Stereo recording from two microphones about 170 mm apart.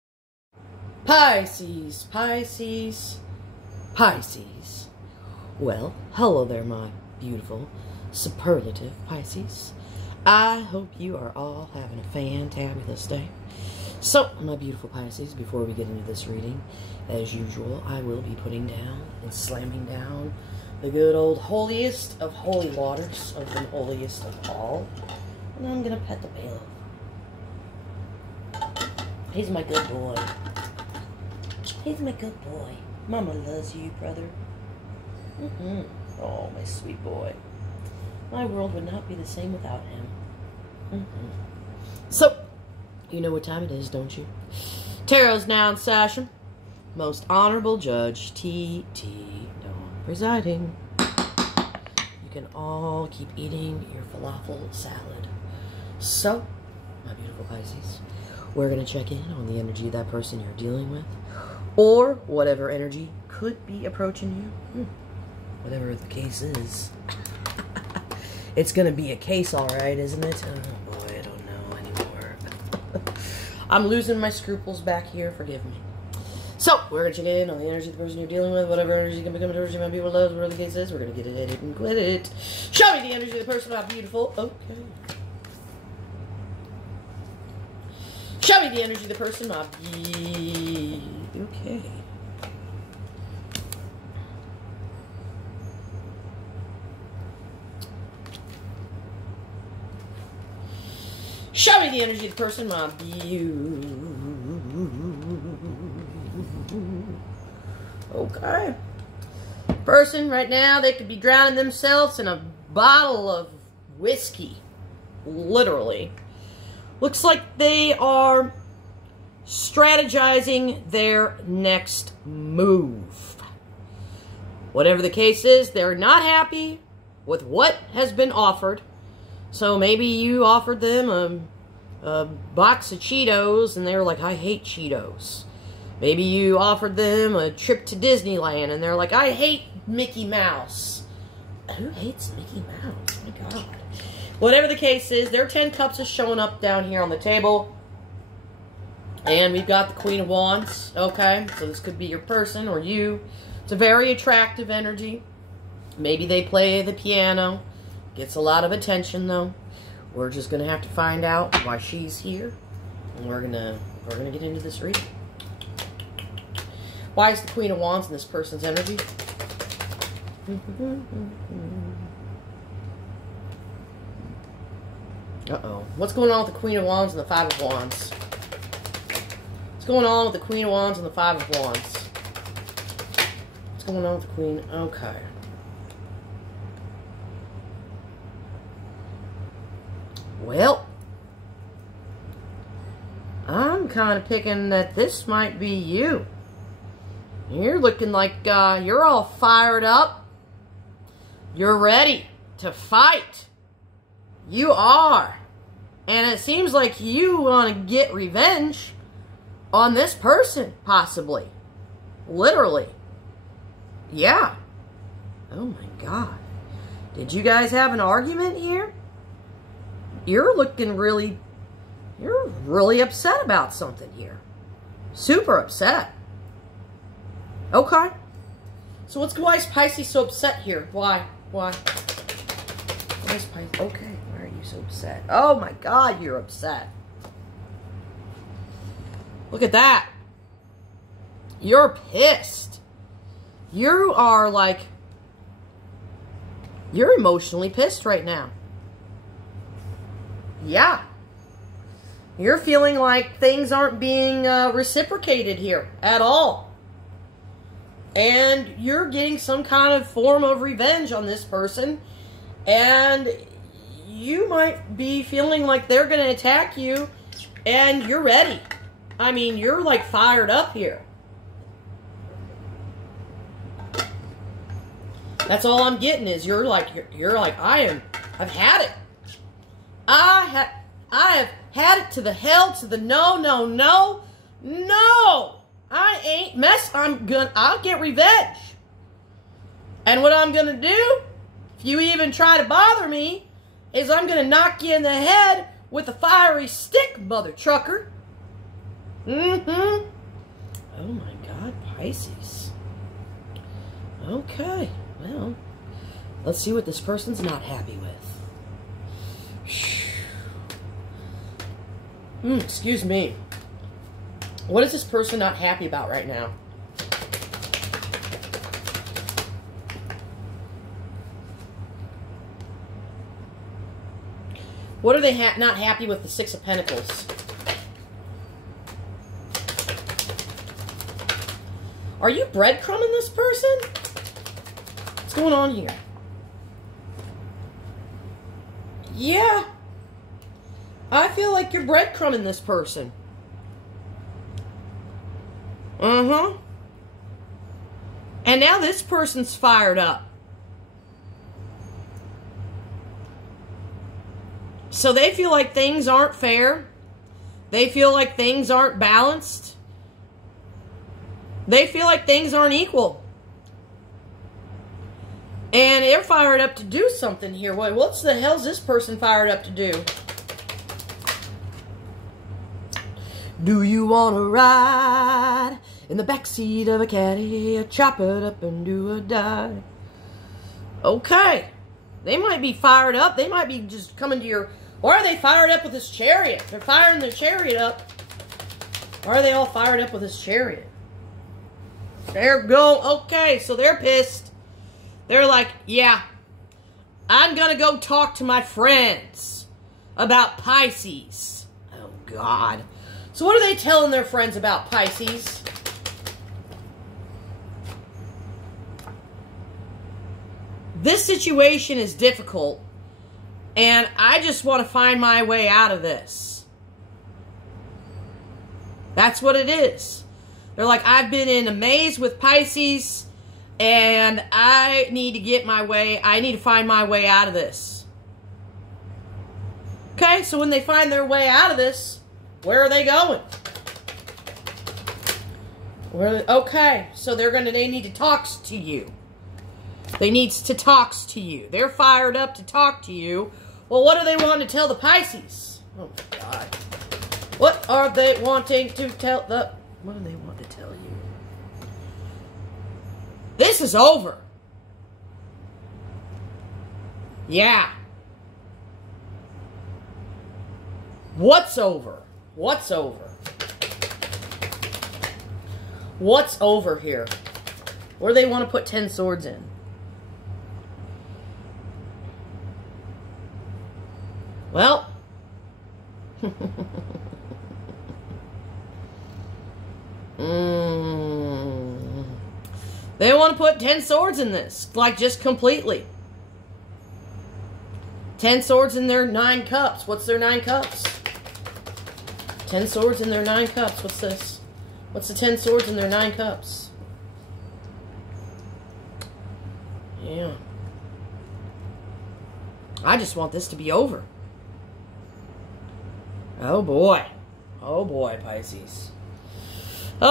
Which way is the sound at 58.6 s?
30° left (ahead or behind).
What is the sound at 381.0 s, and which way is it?
Music, 30° left (ahead or behind).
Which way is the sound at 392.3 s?
5° right (ahead or behind).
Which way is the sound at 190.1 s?
30° left (ahead or behind).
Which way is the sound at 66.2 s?
70° left (ahead or behind).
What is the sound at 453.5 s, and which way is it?
A woman's voice, 40° left (ahead or behind).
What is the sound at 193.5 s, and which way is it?
A woman's voice, 25° left (ahead or behind).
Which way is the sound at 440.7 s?
35° left (ahead or behind).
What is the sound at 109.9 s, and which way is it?
Speech, 25° left (ahead or behind).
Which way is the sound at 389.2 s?
30° left (ahead or behind).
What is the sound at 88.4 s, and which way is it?
A woman's voice, 30° left (ahead or behind).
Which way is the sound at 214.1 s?
25° left (ahead or behind).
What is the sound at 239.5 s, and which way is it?
Speech, 35° left (ahead or behind).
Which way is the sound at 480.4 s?
35° left (ahead or behind).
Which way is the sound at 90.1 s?
30° left (ahead or behind).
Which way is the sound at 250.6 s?
20° left (ahead or behind).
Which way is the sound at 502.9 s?
35° left (ahead or behind).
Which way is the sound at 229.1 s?
30° left (ahead or behind).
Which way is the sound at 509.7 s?
30° left (ahead or behind).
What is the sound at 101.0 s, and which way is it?
A woman's voice, 30° left (ahead or behind).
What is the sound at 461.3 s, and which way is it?
A woman's voice, 35° left (ahead or behind).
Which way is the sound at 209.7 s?
25° left (ahead or behind).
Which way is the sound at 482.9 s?
35° left (ahead or behind).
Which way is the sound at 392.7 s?
20° left (ahead or behind).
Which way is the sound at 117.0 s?
35° left (ahead or behind).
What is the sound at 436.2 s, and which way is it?
Speech, 30° left (ahead or behind).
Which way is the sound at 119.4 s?
35° left (ahead or behind).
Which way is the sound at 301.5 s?
30° left (ahead or behind).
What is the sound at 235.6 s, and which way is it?
Speech, 20° left (ahead or behind).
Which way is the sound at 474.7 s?
35° left (ahead or behind).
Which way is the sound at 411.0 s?
40° left (ahead or behind).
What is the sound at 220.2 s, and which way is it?
Speech, 25° left (ahead or behind).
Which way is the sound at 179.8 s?
30° left (ahead or behind).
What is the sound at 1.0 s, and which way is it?
A woman's voice, 30° left (ahead or behind).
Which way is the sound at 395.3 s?
40° left (ahead or behind).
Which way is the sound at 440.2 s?
35° left (ahead or behind).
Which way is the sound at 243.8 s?
30° left (ahead or behind).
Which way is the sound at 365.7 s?
35° left (ahead or behind).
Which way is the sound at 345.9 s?
40° left (ahead or behind).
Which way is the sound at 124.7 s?
30° left (ahead or behind).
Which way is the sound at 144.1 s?
40° left (ahead or behind).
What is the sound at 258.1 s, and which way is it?
A woman's voice, 30° left (ahead or behind).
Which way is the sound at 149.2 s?
35° left (ahead or behind).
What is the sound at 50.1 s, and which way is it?
Speech, 30° left (ahead or behind).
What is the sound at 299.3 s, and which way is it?
A woman's voice, 30° left (ahead or behind).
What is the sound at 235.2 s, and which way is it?
Speech, centre (ahead or behind).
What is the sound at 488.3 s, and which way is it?
Speech, 35° left (ahead or behind).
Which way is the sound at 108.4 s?
25° left (ahead or behind).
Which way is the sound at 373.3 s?
25° left (ahead or behind).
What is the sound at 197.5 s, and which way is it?
A woman's voice, 25° left (ahead or behind).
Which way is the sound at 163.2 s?
30° left (ahead or behind).